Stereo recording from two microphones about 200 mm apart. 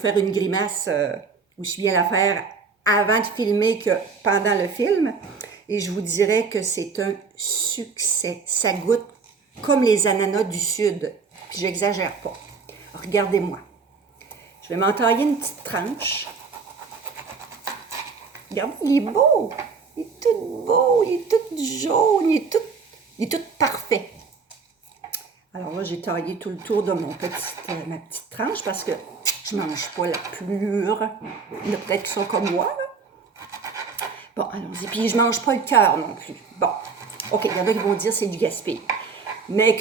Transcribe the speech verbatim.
faire une grimace euh, aussi bien la faire avant de filmer que pendant le film. Et je vous dirais que c'est un succès. Ça goûte comme les ananas du Sud. Puis j'exagère pas. Regardez-moi. Je vais m'entailler une petite tranche. Regardez, il est beau. Il est tout beau. Il est tout jaune. Il est tout, il est tout parfait. Alors là, j'ai taillé tout le tour de mon petit, euh, ma petite tranche parce que je ne mange pas la plure. Il y en a peut-être qui sont comme moi. Bon, allons-y. Puis je ne mange pas le cœur non plus. Bon, OK, il y en a qui vont dire que c'est du gaspillage. Mais que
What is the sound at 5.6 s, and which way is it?
Speech, 15° left (ahead or behind).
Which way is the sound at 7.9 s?
15° left (ahead or behind).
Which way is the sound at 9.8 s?
20° left (ahead or behind).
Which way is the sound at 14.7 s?
10° left (ahead or behind).